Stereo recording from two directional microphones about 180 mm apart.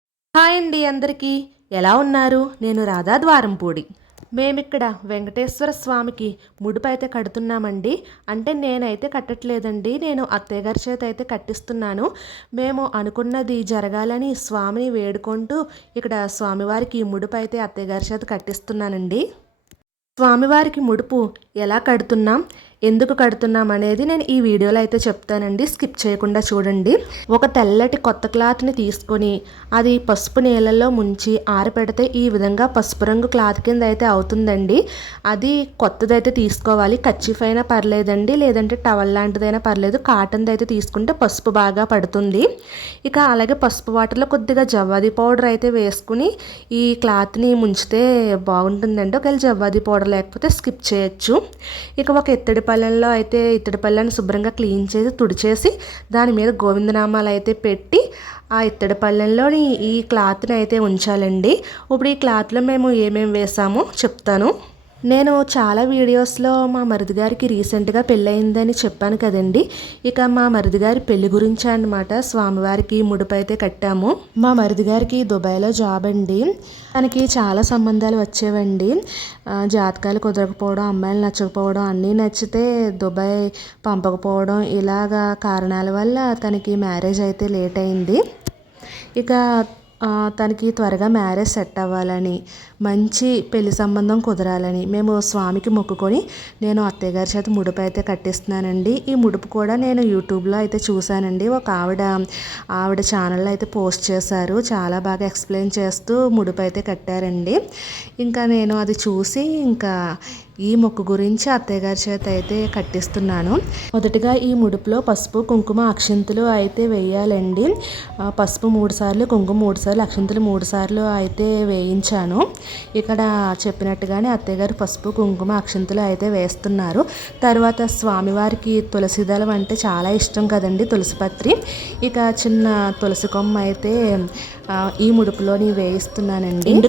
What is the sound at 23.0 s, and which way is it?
Speech, 25° right (ahead or behind).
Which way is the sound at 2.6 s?
20° right (ahead or behind).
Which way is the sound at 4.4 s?
30° right (ahead or behind).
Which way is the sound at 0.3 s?
30° right (ahead or behind).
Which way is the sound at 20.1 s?
25° right (ahead or behind).